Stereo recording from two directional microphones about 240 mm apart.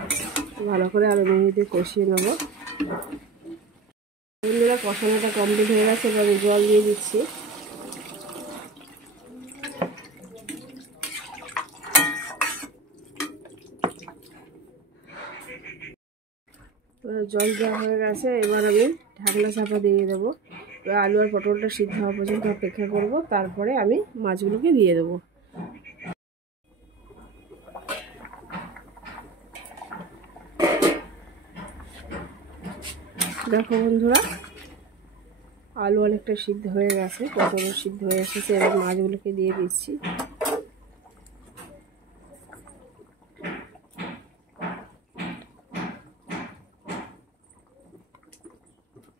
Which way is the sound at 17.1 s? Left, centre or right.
Right.